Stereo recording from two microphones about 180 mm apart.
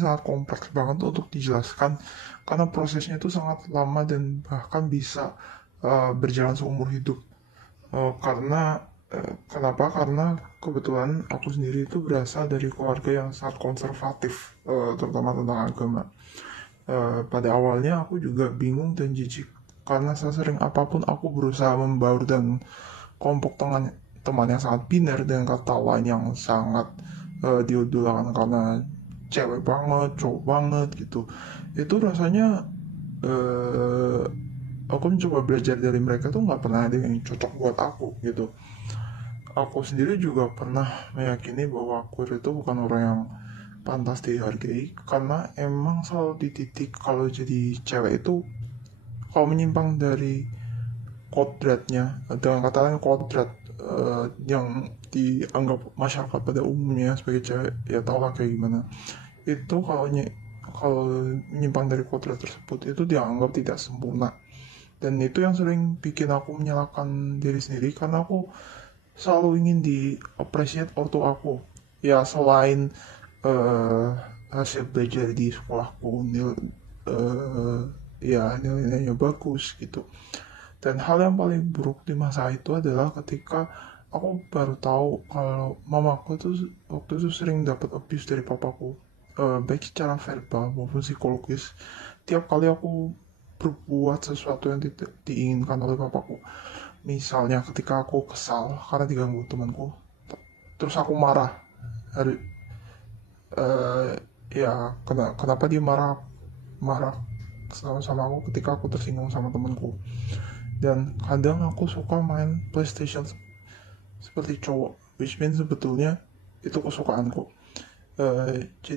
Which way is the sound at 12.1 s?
35° right (ahead or behind).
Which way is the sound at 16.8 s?
45° right (ahead or behind).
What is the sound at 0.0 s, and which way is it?
Speech, 50° right (ahead or behind).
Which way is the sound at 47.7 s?
50° right (ahead or behind).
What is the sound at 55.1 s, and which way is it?
Speech, 55° right (ahead or behind).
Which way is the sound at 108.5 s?
50° right (ahead or behind).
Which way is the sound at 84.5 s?
55° right (ahead or behind).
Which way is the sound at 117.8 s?
45° right (ahead or behind).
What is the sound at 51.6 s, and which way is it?
Speech, 55° right (ahead or behind).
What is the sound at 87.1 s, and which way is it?
Speech, 50° right (ahead or behind).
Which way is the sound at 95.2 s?
55° right (ahead or behind).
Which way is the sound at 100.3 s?
50° right (ahead or behind).